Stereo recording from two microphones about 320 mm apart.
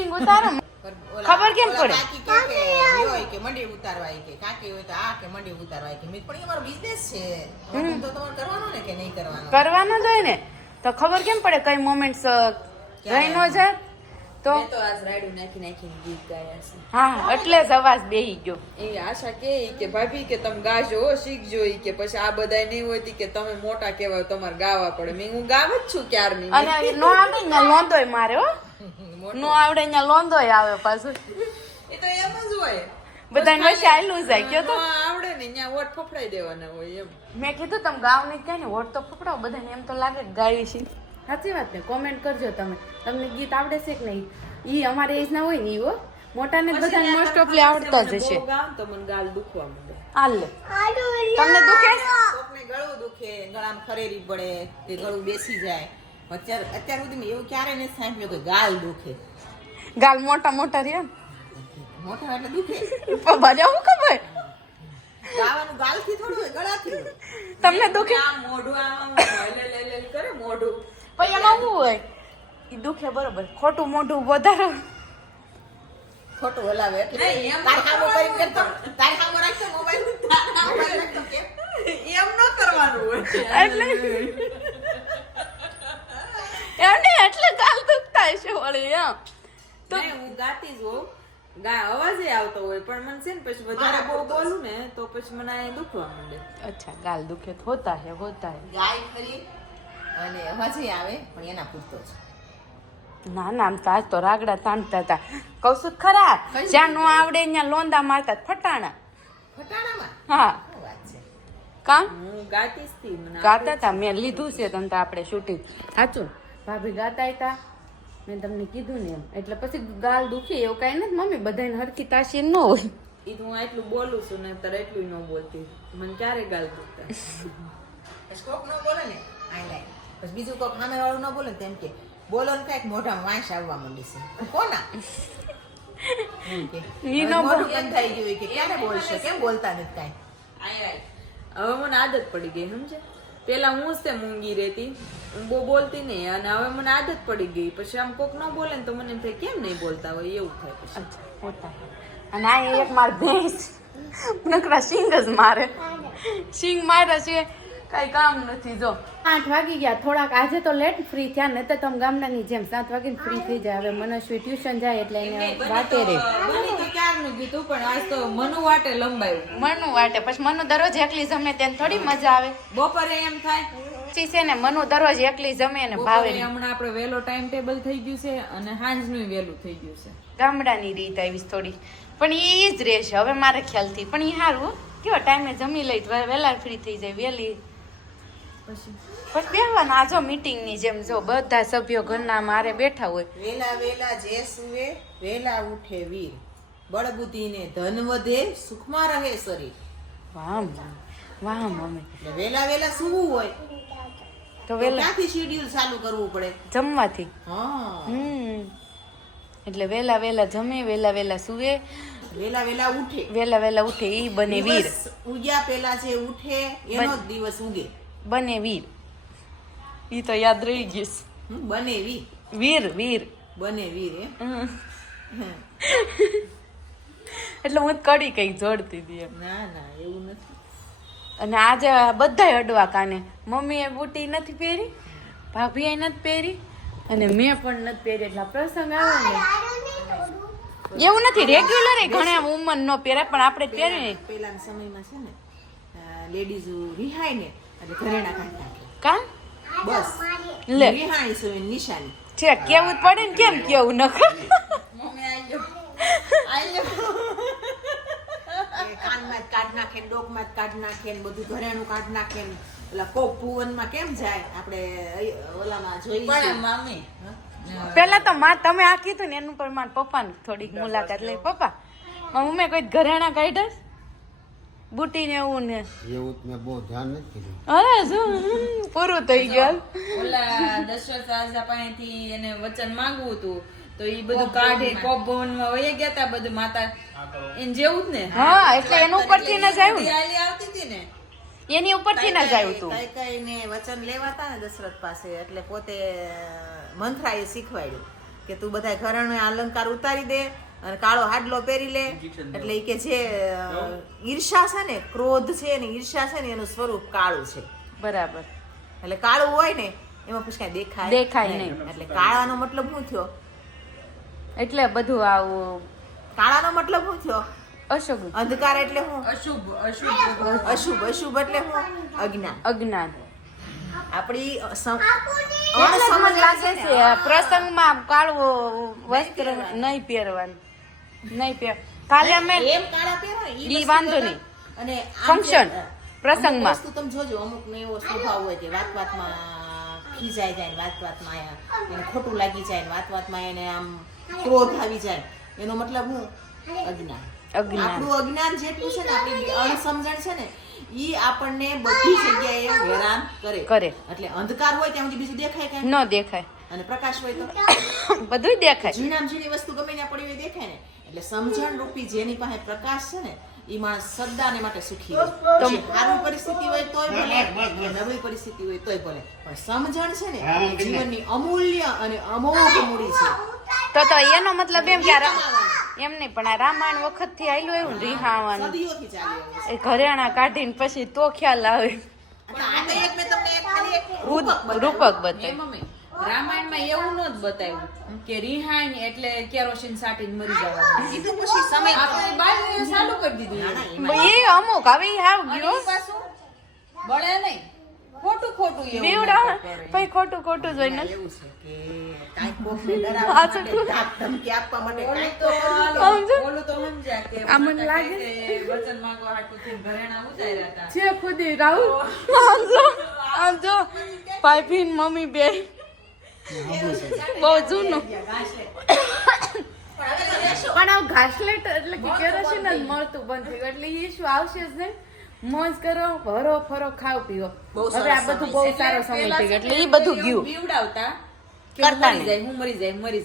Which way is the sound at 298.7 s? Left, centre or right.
Centre.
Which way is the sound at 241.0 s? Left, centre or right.
Centre.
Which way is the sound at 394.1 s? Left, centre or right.
Centre.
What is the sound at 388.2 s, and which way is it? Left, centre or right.
A woman's voice, centre.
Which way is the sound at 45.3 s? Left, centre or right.
Centre.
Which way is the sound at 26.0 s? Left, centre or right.
Centre.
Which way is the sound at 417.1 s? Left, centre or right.
Centre.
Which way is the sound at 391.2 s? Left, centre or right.
Right.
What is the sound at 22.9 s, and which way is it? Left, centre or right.
Speech, centre.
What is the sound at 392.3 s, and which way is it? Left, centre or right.
A woman's voice, centre.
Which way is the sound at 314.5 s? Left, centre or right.
Centre.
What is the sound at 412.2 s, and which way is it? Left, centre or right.
A woman's voice, centre.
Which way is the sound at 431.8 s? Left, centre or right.
Centre.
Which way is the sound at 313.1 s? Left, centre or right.
Centre.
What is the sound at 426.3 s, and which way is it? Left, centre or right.
A woman's voice, centre.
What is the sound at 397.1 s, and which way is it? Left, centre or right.
A woman's voice, centre.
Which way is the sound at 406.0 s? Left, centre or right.
Centre.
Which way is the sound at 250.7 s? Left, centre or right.
Centre.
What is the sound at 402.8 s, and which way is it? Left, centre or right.
A woman's voice, centre.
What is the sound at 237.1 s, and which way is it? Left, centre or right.
A woman's voice, right.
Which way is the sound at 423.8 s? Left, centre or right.
Centre.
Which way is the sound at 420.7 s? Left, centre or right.
Centre.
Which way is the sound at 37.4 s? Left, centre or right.
Centre.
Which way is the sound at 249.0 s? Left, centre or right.
Centre.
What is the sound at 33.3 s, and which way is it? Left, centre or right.
A woman's voice, centre.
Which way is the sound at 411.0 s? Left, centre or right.
Centre.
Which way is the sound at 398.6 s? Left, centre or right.
Centre.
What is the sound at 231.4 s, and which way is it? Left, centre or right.
A woman's voice, centre.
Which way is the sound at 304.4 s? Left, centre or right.
Centre.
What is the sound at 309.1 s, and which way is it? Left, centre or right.
Speech, centre.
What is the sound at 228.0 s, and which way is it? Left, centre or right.
A woman's voice, centre.